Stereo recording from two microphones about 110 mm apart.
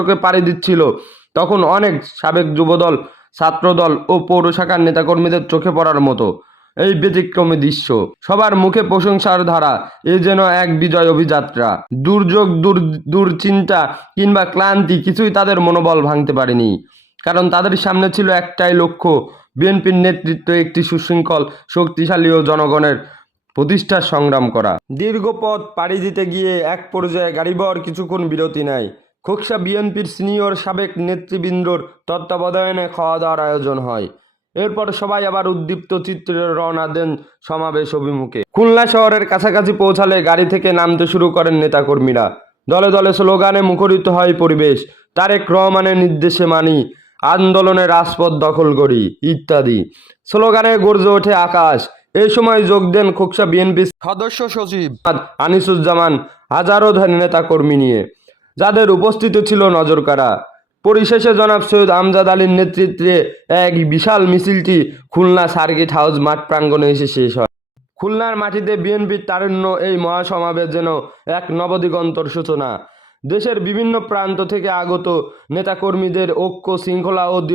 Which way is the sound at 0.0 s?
30° right (ahead or behind).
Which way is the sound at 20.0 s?
35° right (ahead or behind).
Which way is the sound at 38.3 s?
25° right (ahead or behind).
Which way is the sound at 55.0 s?
35° right (ahead or behind).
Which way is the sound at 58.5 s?
35° right (ahead or behind).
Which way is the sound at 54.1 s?
45° right (ahead or behind).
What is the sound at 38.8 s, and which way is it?
A man's voice, 30° right (ahead or behind).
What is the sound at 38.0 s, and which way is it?
A man's voice, 10° right (ahead or behind).